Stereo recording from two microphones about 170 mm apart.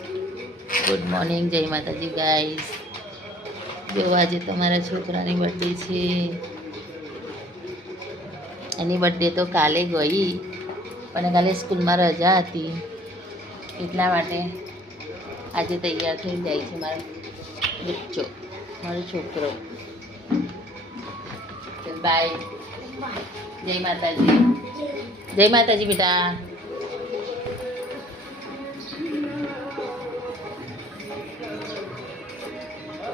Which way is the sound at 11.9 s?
20° right (ahead or behind).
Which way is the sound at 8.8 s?
15° right (ahead or behind).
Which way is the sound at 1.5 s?
10° right (ahead or behind).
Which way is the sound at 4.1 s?
45° right (ahead or behind).